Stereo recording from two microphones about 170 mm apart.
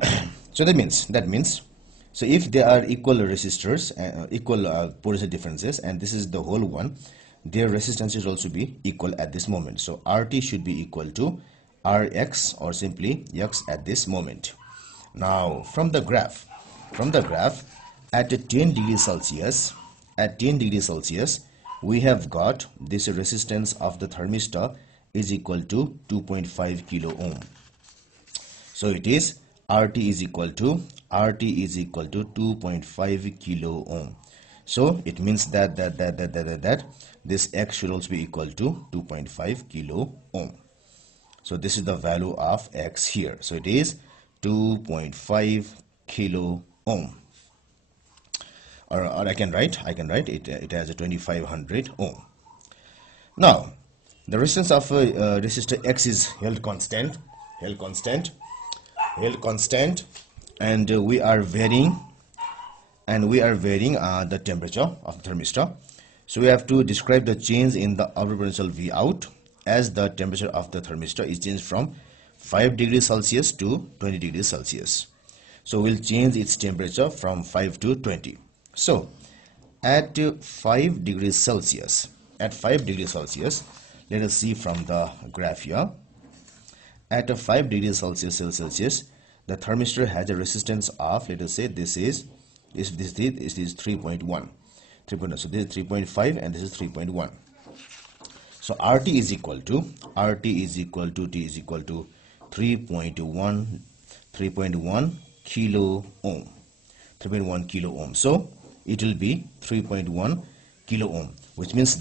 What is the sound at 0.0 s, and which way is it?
Speech, 40° right (ahead or behind).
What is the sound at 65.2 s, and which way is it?
Speech, 40° right (ahead or behind).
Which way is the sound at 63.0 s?
45° right (ahead or behind).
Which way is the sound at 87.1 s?
45° right (ahead or behind).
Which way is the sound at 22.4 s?
40° right (ahead or behind).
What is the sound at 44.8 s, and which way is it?
Speech, 40° right (ahead or behind).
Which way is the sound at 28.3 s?
35° right (ahead or behind).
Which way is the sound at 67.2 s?
45° right (ahead or behind).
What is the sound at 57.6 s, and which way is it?
Speech, 35° right (ahead or behind).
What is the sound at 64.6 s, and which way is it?
Speech, 25° right (ahead or behind).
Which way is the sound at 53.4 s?
45° right (ahead or behind).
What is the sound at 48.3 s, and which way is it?
Speech, 50° right (ahead or behind).